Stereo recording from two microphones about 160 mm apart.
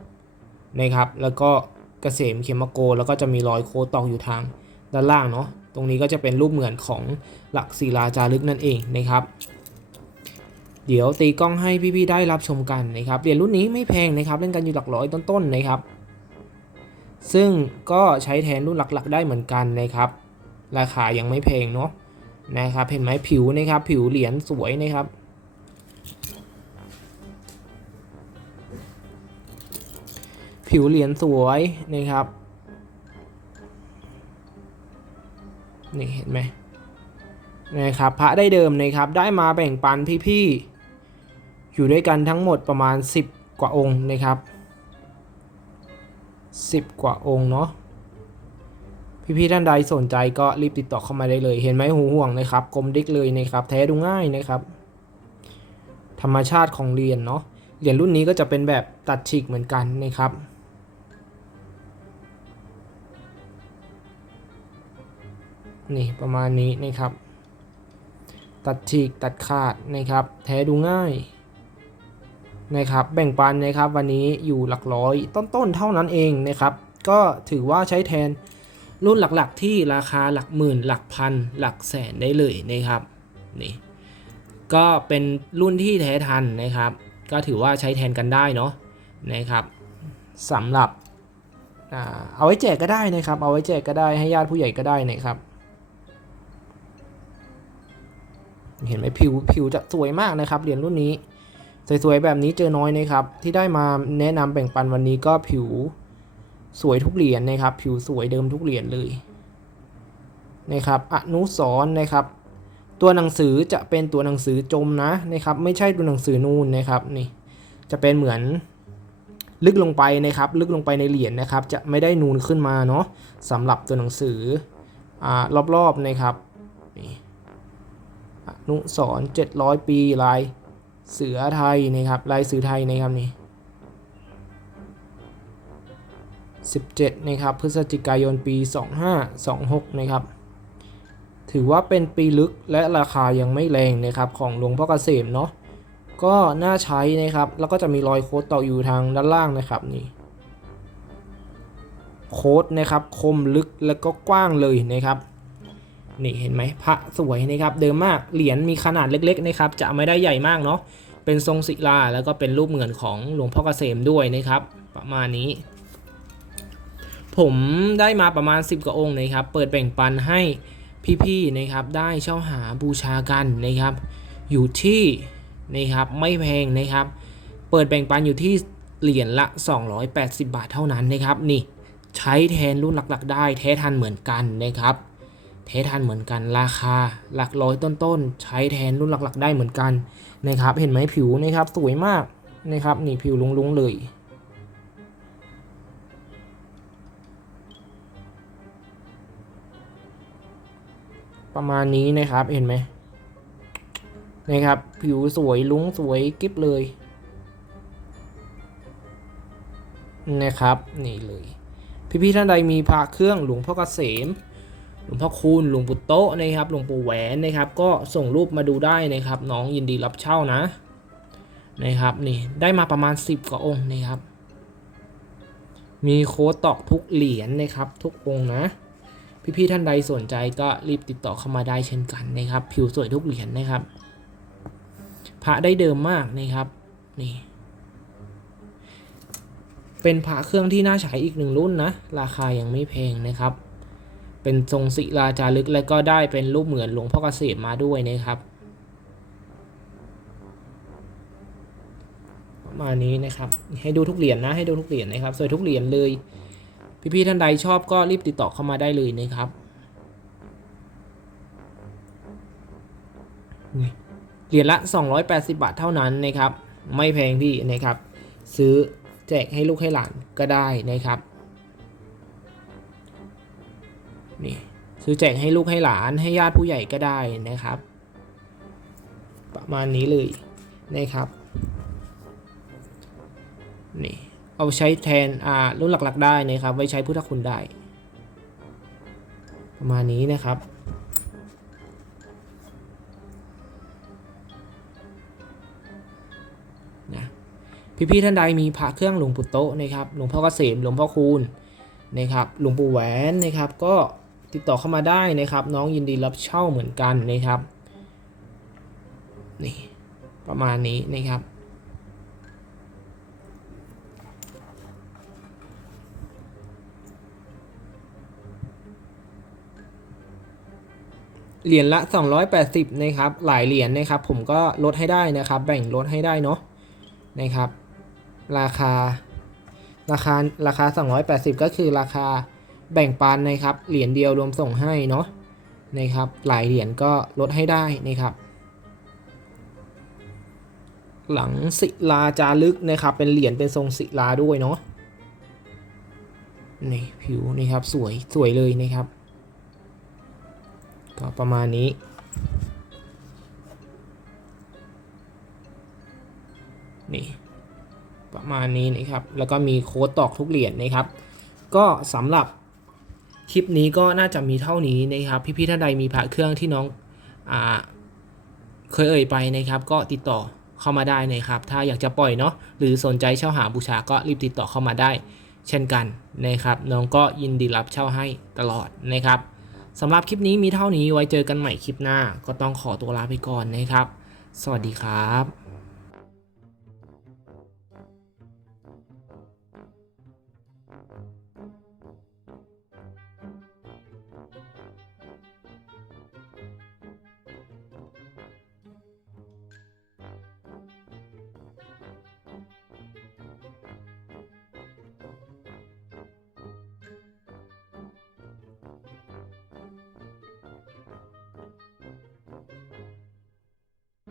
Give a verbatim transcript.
นะครับแล้วก็เกษมเขมโกแล้วก็จะมีรอยโค้ดตอกอยู่ทางด้านล่างเนาะตรงนี้ก็จะเป็นรูปเหมือนของหลักศิลาจารึกนั่นเองนะครับเดี๋ยวตีกล้องให้พี่ๆได้รับชมกันนะครับเหรียญรุ่นนี้ไม่แพงนะครับเล่นกันอยู่หลักร้อยต้นๆนะครับซึ่งก็ใช้แทนรุ่นหลักๆได้เหมือนกันนะครับราคายังไม่แพงเนาะนะครับเห็นไหมผิวนะครับผิวเหรียญสวยนะครับผิวเหรียญสวยนะครับนี่เห็นไหมนะครับพระได้เดิมนะครับได้มาแบ่งปันพี่ๆอยู่ด้วยกันทั้งหมดประมาณสิบกว่าองค์นะครับสิบกว่าองค์เนาะพี่ๆท่านใดสนใจก็รีบติดต่อเข้ามาได้เลยเห็นไหมหูห่วงนะครับกลมดิ๊กเลยนะครับแท้ดูง่ายนะครับธรรมชาติของเหรียญเนาะเหรียญรุ่นนี้ก็จะเป็นแบบตัดฉีกเหมือนกันนะครับนี่ประมาณนี้นะครับตัดฉีกตัดขาดนะครับแท้ดูง่ายนะครับแบ่งปันนะครับวันนี้อยู่หลักร้อยต้นๆเท่านั้นเองนะครับก็ถือว่าใช้แทนรุ่นหลักๆที่ราคาหลักหมื่นหลักพันหลักแสนได้เลยนะครับนี่ก็เป็นรุ่นที่แท้ทันนะครับก็ถือว่าใช้แทนกันได้เนาะนะครับสำหรับเอาไว้แจกก็ได้นะครับเอาไว้แจกก็ได้ให้ญาติผู้ใหญ่ก็ได้นะครับเห็นไหมผิวผิวจะสวยมากนะครับเหรียญรุ่นนี้สวยๆแบบนี้เจอน้อยนะครับที่ได้มาแนะนำแบ่งปันวันนี้ก็ผิวสวยทุกเหรียญนะครับผิวสวยเดิมทุกเหรียญเลยนะครับอนุสรณ์นะครับตัวหนังสือจะเป็นตัวหนังสือจมนะนะครับไม่ใช่ตัวหนังสือนูนนะครับนี่จะเป็นเหมือนลึกลงไปนะครับลึกลงไปในเหรียญนะครับจะไม่ได้นูนขึ้นมาเนาะสำหรับตัวหนังสืออ่ารอบๆนะครับนี่อนุสรณ์เจ็ดร้อยปีลายเสือไทยนะครับลายเสือไทยนะครับนี่สิบเจ็ดนะครับพฤศจิกายนปีสองห้าสองหกนะครับถือว่าเป็นปีลึกและราคายังไม่แรงนะครับของหลวงพ่อเกษมเนาะก็น่าใช้นะครับแล้วก็จะมีรอยโค้ดต่ออยู่ทางด้านล่างนะครับนี่โค้ดนะครับคมลึกแล้วก็กว้างเลยนะครับนี่เห็นไหมพระสวยนะครับเดิมมากเหรียญมีขนาดเล็กๆนะครับจะไม่ได้ใหญ่มากเนาะเป็นทรงศิลาแล้วก็เป็นรูปเหมือนของหลวงพ่อเกษมด้วยนะครับประมาณนี้ผมได้มาประมาณสิบกว่าองค์นะครับเปิดแบ่งปันให้พี่ๆนะครับได้เช่าหาบูชากันนะครับอยู่ที่นะครับไม่แพงนะครับเปิดแบ่งปันอยู่ที่เหรียญละสองร้อยแปดสิบบาทเท่านั้นนะครับนี่ใช้แทนรุ่นหลักๆได้แท้ทันเหมือนกันนะครับแท้ทันเหมือนกันราคาหลักร้อยต้นๆใช้แทนรุ่นหลักๆได้เหมือนกันนะครับเห็นไหมผิวนะครับสวยมากนะครับนี่ผิวลุ้งๆเลยประมาณนี้นะครับเห็นไหมนะครับผิวสวยลุ้งสวยกิ๊บเลยนะครับนี่เลยพี่ๆท่านใดมีพระเครื่องหลวงพ่อเกษมหลวงพ่อคูณหลวงปู่โตนะครับหลวงปู่แหวนนะครับก็ส่งรูปมาดูได้นะครับน้องยินดีรับเช่านะนะครับนี่ได้มาประมาณสิบกว่าองค์นะครับ มีโค้ดตอกทุกเหรียญนะครับทุกองค์นะพี่ๆท่านใดสนใจก็รีบติดต่อเข้ามาได้เช่นกันนะครับผิวสวยทุกเหรียญนะครับพระได้เดิมมากนะครับนี่เป็นพระเครื่องที่น่าใช้อีกหนึ่งรุ่นนะราคายังไม่แพงนะครับเป็นทรงศิลาจารึกและก็ได้เป็นรูปเหมือนหลวงพ่อเกษมมาด้วยนะครับประมาณนี้นะครับให้ดูทุกเหรียญ นะให้ดูทุกเหรียญ นะครับสวยทุกเหรียญเลยพี่ๆท่านใดชอบก็รีบติดต่อเข้ามาได้เลยนะครับเหรียญละสองร้อยแปดสิบบาทเท่านั้นนะครับไม่แพงพี่นะครับซื้อแจกให้ลูกให้หลานก็ได้นะครับนี่ซื้อแจกให้ลูกให้หลานให้ญาติผู้ใหญ่ก็ได้นะครับประมาณนี้เลยนะครับนี่เอาใช้แทนอ่ารุ่นหลักๆได้นะครับไว้ใช้พุทธคุณได้ประมาณนี้นะครับนะพี่ๆท่านใดมีพระเครื่องหลวงปู่โตนะครับหลวงพ่อเกษมหลวงพ่อคูณนะครับหลวงปู่แหวนนะครับก็ติดต่อเข้ามาได้นะครับน้องยินดีรับเช่าเหมือนกันนะครับนี่ประมาณนี้นะครับเหรียญละสองร้อยแปดสิบนะครับหลายเหรียญนะครับผมก็ลดให้ได้นะครับแบ่งลดให้ได้เนาะนะครับราคาราคาราคาสองร้อยแปดสิบก็คือราคาแบ่งปันนะครับเหรียญเดียวรวมส่งให้เนาะนะครับหลายเหรียญก็ลดให้ได้นะครับหลังศิลาจารึกนะครับเป็นเหรียญเป็นทรงศิลาด้วยเนาะนี่ผิวนี่ครับสวยสวยเลยนะครับก็ประมาณนี้นี่ประมาณนี้นะครับแล้วก็มีโค้ดตอกทุกเหรียญนะครับก็สำหรับคลิปนี้ก็น่าจะมีเท่านี้นะครับพี่ๆท่านใดมีพระเครื่องที่น้องอ่าเคยเอ่ยไปนะครับก็ติดต่อเข้ามาได้นะครับถ้าอยากจะปล่อยเนาะหรือสนใจเช่าหาบูชาก็รีบติดต่อเข้ามาได้เช่นกันนะครับน้องก็ยินดีรับเช่าให้ตลอดนะครับสำหรับคลิปนี้มีเท่านี้ไว้เจอกันใหม่คลิปหน้าก็ต้องขอตัวลาไปก่อนนะครับสวัสดีครับ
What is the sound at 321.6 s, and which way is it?
Speech, 35° right (ahead or behind).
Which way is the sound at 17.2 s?
30° right (ahead or behind).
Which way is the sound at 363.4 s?
45° right (ahead or behind).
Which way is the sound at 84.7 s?
45° right (ahead or behind).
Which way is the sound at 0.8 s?
30° right (ahead or behind).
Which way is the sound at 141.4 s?
25° right (ahead or behind).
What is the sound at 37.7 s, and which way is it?
Speech, 30° right (ahead or behind).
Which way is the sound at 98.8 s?
25° right (ahead or behind).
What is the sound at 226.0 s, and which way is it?
Speech, 35° right (ahead or behind).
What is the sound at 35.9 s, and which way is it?
Speech, 35° right (ahead or behind).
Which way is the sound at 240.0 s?
40° right (ahead or behind).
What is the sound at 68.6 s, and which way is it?
Speech, 25° right (ahead or behind).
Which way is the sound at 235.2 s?
35° right (ahead or behind).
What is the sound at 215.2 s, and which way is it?
Speech, 40° right (ahead or behind).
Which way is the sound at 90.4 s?
15° right (ahead or behind).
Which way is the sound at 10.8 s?
30° right (ahead or behind).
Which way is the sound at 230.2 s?
35° right (ahead or behind).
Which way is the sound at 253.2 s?
40° right (ahead or behind).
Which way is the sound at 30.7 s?
25° right (ahead or behind).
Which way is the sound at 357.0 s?
35° right (ahead or behind).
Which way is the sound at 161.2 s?
40° right (ahead or behind).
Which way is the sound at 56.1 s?
30° right (ahead or behind).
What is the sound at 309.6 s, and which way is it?
Speech, 35° right (ahead or behind).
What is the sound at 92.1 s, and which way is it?
Speech, 20° right (ahead or behind).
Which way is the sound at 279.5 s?
30° right (ahead or behind).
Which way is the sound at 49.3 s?
30° right (ahead or behind).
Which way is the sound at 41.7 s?
30° right (ahead or behind).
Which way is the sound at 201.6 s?
25° right (ahead or behind).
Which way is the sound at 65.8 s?
25° right (ahead or behind).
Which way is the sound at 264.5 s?
35° right (ahead or behind).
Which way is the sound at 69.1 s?
30° right (ahead or behind).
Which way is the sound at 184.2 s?
30° right (ahead or behind).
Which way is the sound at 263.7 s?
20° right (ahead or behind).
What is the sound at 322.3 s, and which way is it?
Speech, 35° right (ahead or behind).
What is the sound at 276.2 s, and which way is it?
Speech, 35° right (ahead or behind).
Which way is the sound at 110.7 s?
30° right (ahead or behind).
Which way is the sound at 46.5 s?
25° right (ahead or behind).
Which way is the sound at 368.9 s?
45° right (ahead or behind).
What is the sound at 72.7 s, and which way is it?
Speech, 30° right (ahead or behind).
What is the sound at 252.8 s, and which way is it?
Speech, 40° right (ahead or behind).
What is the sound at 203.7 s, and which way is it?
Music, 25° right (ahead or behind).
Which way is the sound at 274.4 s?
30° right (ahead or behind).